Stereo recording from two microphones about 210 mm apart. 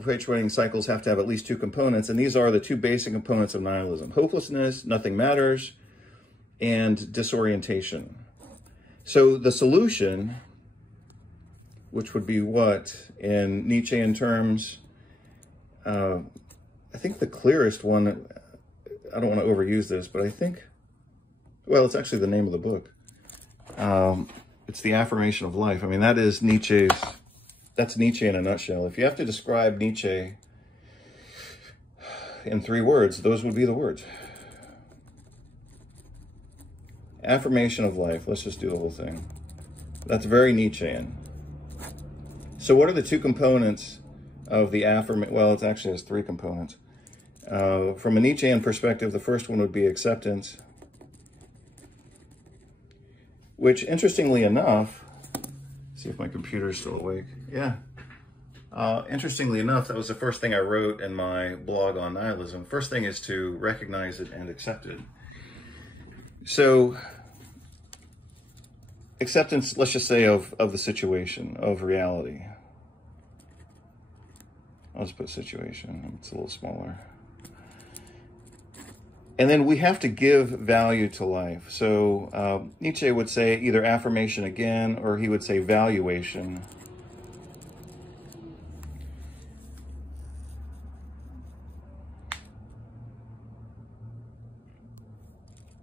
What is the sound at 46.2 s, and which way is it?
Speech, 5° right (ahead or behind).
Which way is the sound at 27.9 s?
50° left (ahead or behind).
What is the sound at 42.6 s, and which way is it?
Speech, 65° left (ahead or behind).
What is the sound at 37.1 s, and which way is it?
A man's voice, 60° left (ahead or behind).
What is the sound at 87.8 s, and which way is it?
Vehicle, 10° left (ahead or behind).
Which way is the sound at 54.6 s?
10° left (ahead or behind).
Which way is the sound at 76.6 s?
40° left (ahead or behind).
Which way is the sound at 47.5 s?
65° left (ahead or behind).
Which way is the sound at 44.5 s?
55° left (ahead or behind).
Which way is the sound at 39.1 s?
10° left (ahead or behind).